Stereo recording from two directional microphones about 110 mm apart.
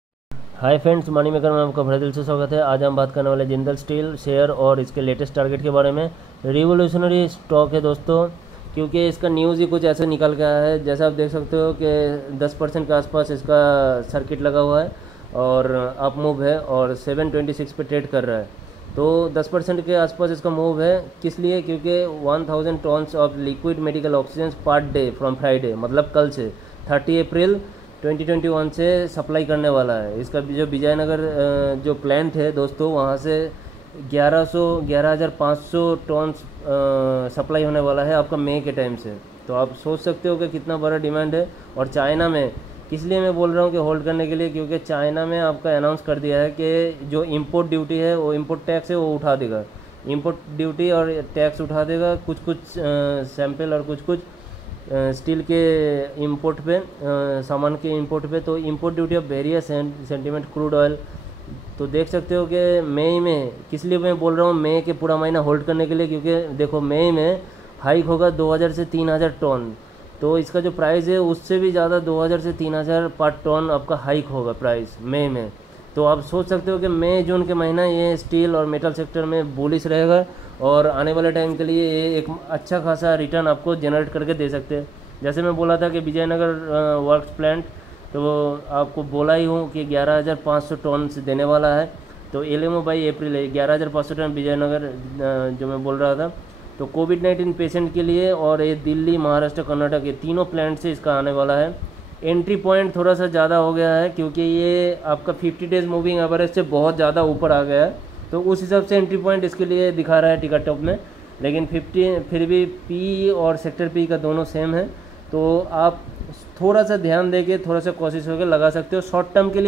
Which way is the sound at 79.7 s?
45° right (ahead or behind).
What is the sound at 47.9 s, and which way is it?
Speech, 25° right (ahead or behind).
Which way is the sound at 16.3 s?
35° right (ahead or behind).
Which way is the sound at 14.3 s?
45° right (ahead or behind).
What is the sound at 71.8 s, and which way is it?
Speech, 25° right (ahead or behind).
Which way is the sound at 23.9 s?
30° right (ahead or behind).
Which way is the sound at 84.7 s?
10° right (ahead or behind).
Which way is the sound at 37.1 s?
25° right (ahead or behind).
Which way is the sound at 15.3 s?
30° right (ahead or behind).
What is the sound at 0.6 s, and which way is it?
Speech, 65° right (ahead or behind).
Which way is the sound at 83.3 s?
15° right (ahead or behind).